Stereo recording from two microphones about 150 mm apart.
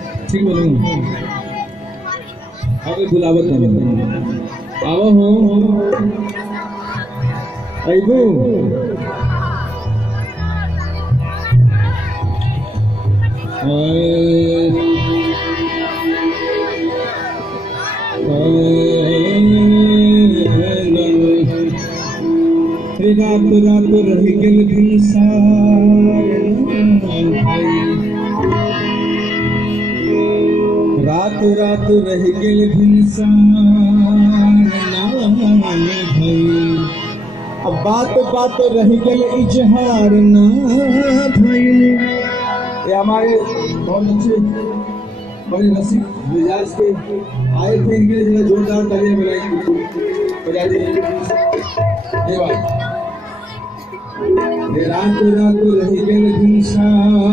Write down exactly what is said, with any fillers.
ठीक बोलो आगे बुलावत ना आओ हो आइबू रात रात रही गल रात रात रह गल अब बात बात रह गल इजहार ना भई। ये हमारे बहुत अच्छे बड़े रसिक मिजाज के आए थे, इनके लिए जोरदार तालियां बजाई ये बात। रात रात रह गल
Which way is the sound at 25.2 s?
60° right (ahead or behind).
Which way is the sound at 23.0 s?
60° right (ahead or behind).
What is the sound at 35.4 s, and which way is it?
Music, 45° right (ahead or behind).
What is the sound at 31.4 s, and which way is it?
Music, 65° right (ahead or behind).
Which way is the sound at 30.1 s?
50° right (ahead or behind).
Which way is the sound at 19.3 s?
40° right (ahead or behind).